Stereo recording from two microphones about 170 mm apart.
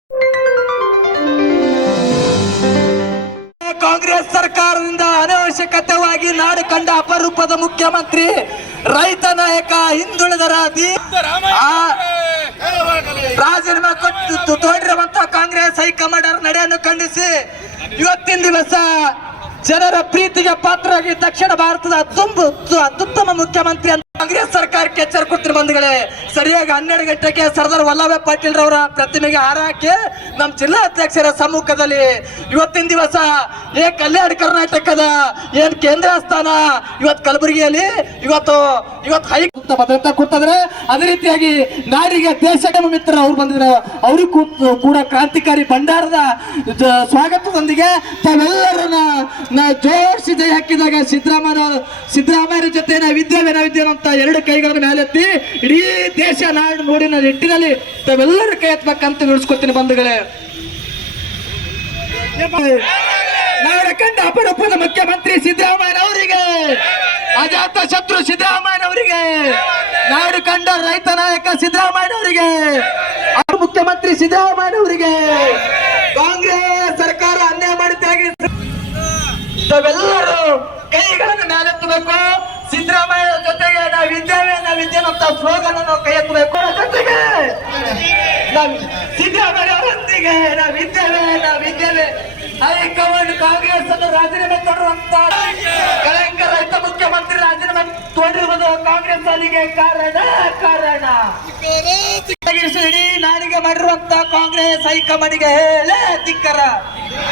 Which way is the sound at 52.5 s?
90° left.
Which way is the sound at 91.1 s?
25° right (ahead or behind).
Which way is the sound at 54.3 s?
65° left (ahead or behind).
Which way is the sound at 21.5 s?
35° left (ahead or behind).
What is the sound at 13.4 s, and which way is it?
Speech, 40° left (ahead or behind).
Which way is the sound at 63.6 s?
65° left (ahead or behind).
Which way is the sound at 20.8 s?
30° left (ahead or behind).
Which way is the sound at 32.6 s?
5° left (ahead or behind).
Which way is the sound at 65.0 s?
70° left (ahead or behind).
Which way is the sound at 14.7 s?
40° left (ahead or behind).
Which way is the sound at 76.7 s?
20° right (ahead or behind).